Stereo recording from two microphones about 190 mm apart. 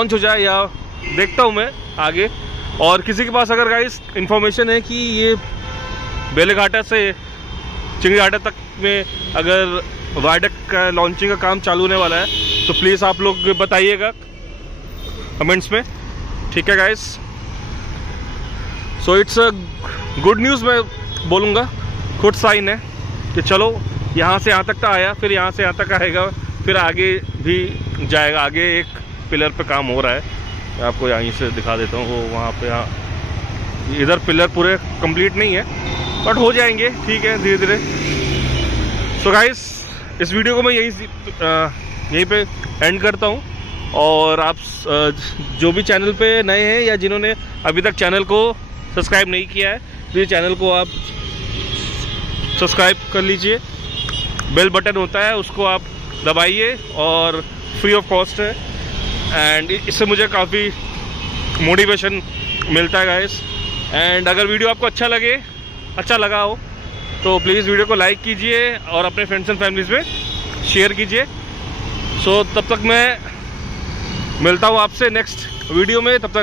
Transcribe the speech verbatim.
Launch हो जाए या देखता हूँ मैं आगे। और किसी के पास अगर गाइस इन्फॉर्मेशन है कि ये बेलेघाटा से चिंगड़ीघाटा तक में अगर वायडक्ट का लॉन्चिंग का काम चालू होने वाला है तो प्लीज़ आप लोग बताइएगा कमेंट्स में, ठीक है guys. So it's a good news मैं बोलूँगा, गुड साइन है कि चलो यहाँ से यहाँ तक तो आया, फिर यहाँ से यहाँ तक आएगा, फिर आगे भी जाएगा। आगे एक पिलर पे काम हो रहा है, मैं आपको यहीं से दिखा देता हूँ। वो वहाँ पे, हाँ इधर पिलर पूरे कंप्लीट नहीं है बट हो जाएंगे, ठीक है धीरे धीरे। सो गाइस इस वीडियो को मैं यहीं यहीं पे एंड करता हूँ। और आप जो भी चैनल पे नए हैं या जिन्होंने अभी तक चैनल को सब्सक्राइब नहीं किया है प्लीज़ चैनल को आप सब्सक्राइब कर लीजिए। बेल बटन होता है उसको आप दबाइए और फ्री ऑफ कॉस्ट है, एंड इससे मुझे काफ़ी मोटिवेशन मिलता है गाइस। एंड अगर वीडियो आपको अच्छा लगे अच्छा लगा हो तो प्लीज़ वीडियो को लाइक कीजिए और अपने फ्रेंड्स एंड फैमिलीज़ में शेयर कीजिए। सो तब तक मैं मिलता हूँ आपसे नेक्स्ट वीडियो में, तब तक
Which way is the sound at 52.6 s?
10° left (ahead or behind).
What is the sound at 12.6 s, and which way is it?
Speech, 15° left (ahead or behind).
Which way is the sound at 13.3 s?
5° right (ahead or behind).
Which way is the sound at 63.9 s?
25° left (ahead or behind).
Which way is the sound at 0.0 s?
20° left (ahead or behind).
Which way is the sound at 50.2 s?
15° right (ahead or behind).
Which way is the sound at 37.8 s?
65° left (ahead or behind).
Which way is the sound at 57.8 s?
10° left (ahead or behind).